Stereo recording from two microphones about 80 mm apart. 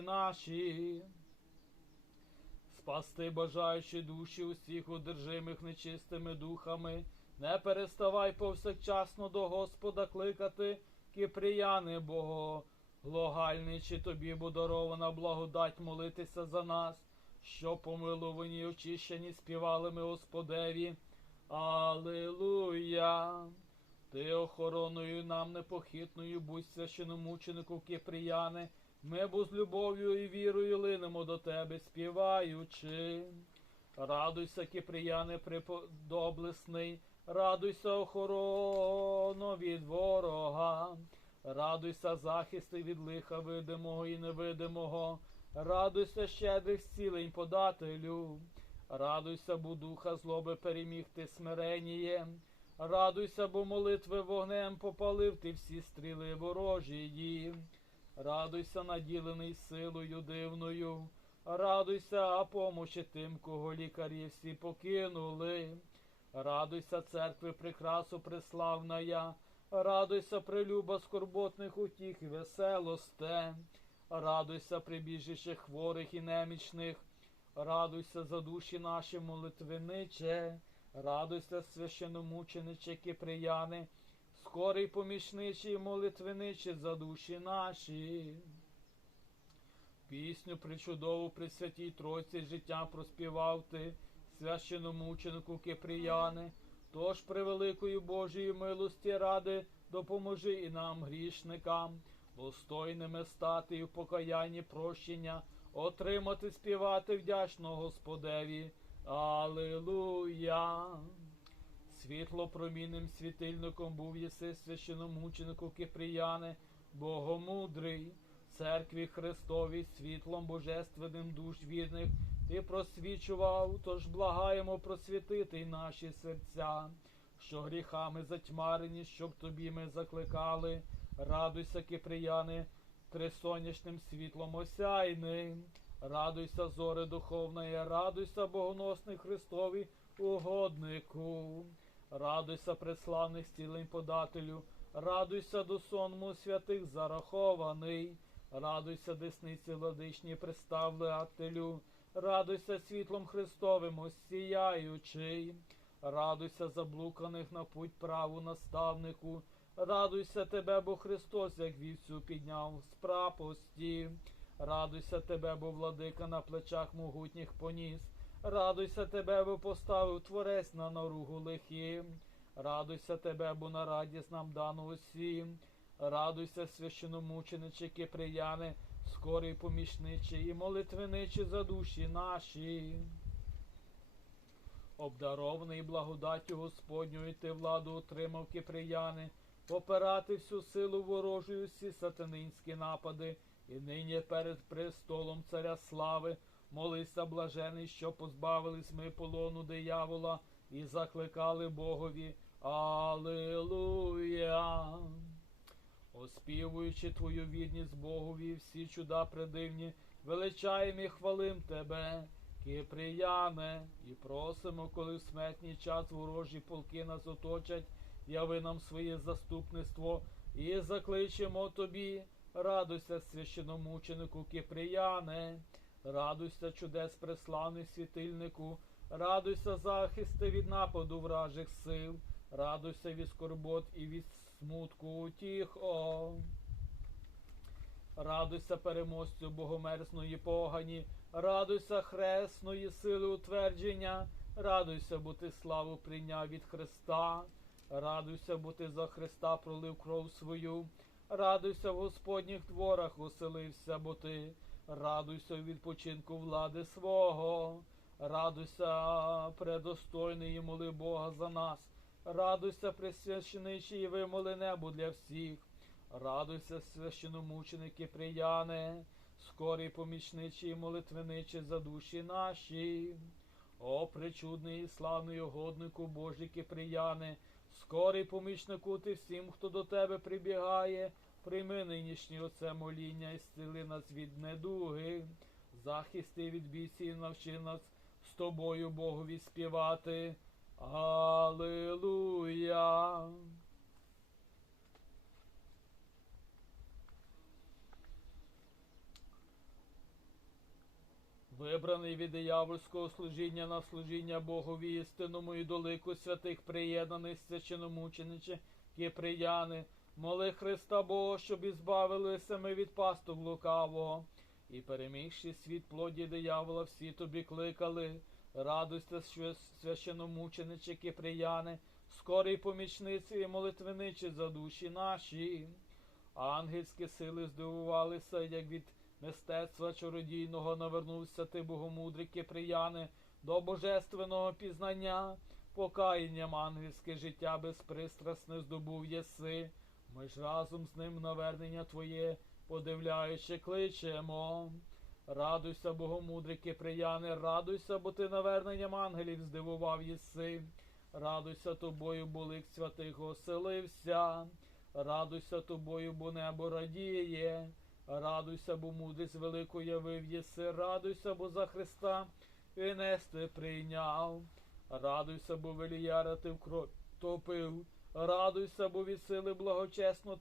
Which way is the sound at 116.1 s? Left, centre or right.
Centre.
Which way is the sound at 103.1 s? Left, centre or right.
Centre.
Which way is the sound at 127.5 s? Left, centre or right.
Centre.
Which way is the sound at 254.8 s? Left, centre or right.
Centre.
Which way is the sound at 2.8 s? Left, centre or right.
Centre.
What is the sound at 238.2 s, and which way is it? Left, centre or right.
A man's voice, centre.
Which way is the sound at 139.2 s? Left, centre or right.
Centre.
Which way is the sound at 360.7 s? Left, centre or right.
Centre.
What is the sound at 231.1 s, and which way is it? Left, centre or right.
Speech, centre.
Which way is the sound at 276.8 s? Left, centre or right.
Centre.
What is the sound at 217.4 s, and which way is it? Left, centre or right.
A man's voice, centre.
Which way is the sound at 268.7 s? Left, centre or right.
Centre.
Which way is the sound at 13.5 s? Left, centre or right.
Centre.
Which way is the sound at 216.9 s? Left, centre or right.
Centre.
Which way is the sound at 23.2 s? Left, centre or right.
Centre.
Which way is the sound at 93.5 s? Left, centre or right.
Centre.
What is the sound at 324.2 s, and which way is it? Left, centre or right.
A man's voice, centre.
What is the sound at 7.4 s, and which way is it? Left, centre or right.
Speech, centre.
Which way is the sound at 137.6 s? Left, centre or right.
Centre.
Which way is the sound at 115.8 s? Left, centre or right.
Centre.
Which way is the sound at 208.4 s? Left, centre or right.
Centre.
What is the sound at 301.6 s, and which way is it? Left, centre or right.
Speech, centre.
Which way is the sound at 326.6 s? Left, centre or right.
Centre.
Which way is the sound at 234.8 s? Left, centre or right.
Centre.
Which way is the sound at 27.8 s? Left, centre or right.
Centre.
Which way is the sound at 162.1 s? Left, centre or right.
Centre.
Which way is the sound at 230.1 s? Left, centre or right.
Centre.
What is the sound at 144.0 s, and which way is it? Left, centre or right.
Speech, centre.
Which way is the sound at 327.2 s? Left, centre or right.
Centre.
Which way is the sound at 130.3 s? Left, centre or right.
Left.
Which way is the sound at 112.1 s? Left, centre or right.
Centre.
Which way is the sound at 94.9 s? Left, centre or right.
Centre.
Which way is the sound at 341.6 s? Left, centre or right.
Centre.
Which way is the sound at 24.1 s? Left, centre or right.
Centre.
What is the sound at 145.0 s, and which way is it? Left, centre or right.
Speech, centre.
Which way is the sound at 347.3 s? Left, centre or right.
Centre.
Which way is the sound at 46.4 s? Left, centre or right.
Centre.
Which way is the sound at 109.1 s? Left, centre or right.
Centre.